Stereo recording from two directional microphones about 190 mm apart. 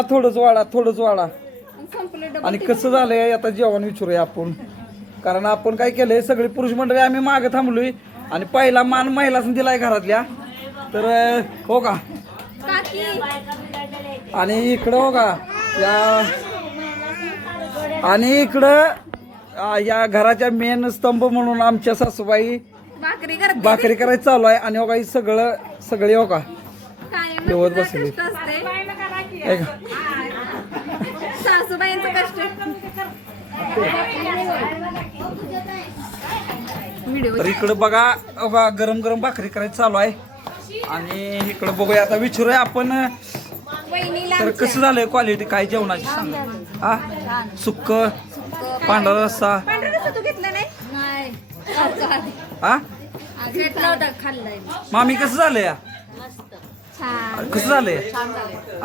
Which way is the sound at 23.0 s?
70° left (ahead or behind).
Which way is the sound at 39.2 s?
5° right (ahead or behind).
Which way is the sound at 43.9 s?
45° right (ahead or behind).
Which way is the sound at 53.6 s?
70° left (ahead or behind).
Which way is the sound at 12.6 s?
90° left.